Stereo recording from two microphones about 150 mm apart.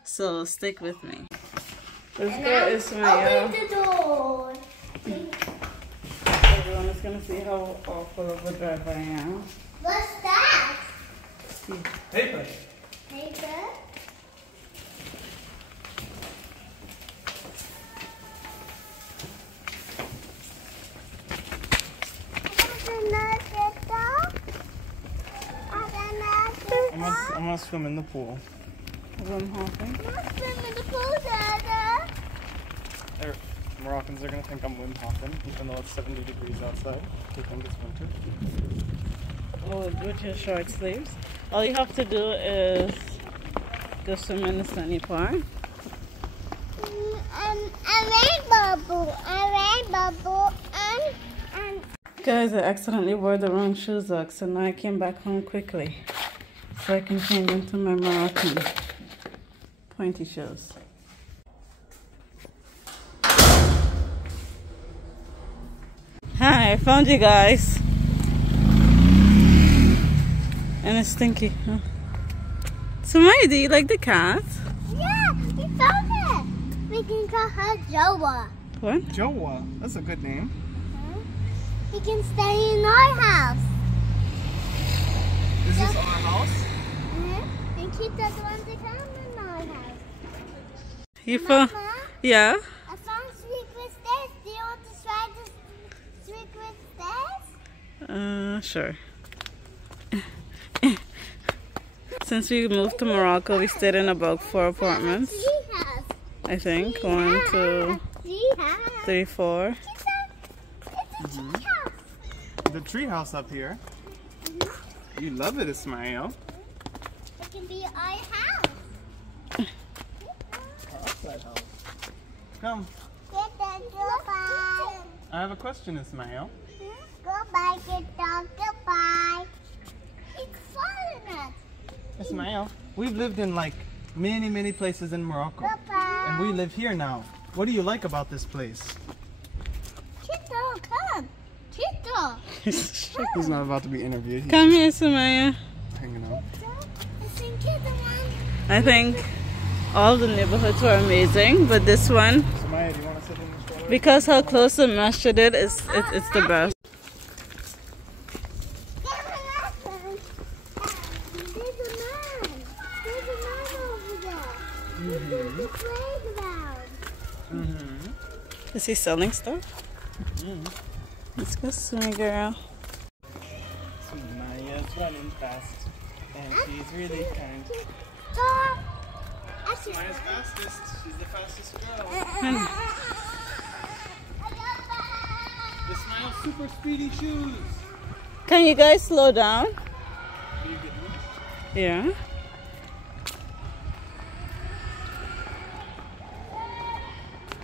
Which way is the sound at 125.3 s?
5° left (ahead or behind).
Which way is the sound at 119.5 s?
5° right (ahead or behind).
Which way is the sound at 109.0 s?
15° right (ahead or behind).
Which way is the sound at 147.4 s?
90° right.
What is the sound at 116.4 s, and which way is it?
Clip-clop, 10° right (ahead or behind).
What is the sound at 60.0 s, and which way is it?
A child's voice, 10° right (ahead or behind).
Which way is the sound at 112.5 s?
15° right (ahead or behind).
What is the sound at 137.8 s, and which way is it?
Speech, 10° left (ahead or behind).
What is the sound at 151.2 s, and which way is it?
Speech, 5° right (ahead or behind).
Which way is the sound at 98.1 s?
Centre (ahead or behind).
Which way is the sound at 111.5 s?
10° left (ahead or behind).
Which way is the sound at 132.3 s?
Centre (ahead or behind).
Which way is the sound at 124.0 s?
20° right (ahead or behind).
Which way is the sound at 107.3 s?
55° left (ahead or behind).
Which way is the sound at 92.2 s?
Centre (ahead or behind).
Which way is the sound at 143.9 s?
30° right (ahead or behind).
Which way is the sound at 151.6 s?
20° right (ahead or behind).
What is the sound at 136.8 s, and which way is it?
Speech, 15° left (ahead or behind).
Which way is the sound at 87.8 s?
60° left (ahead or behind).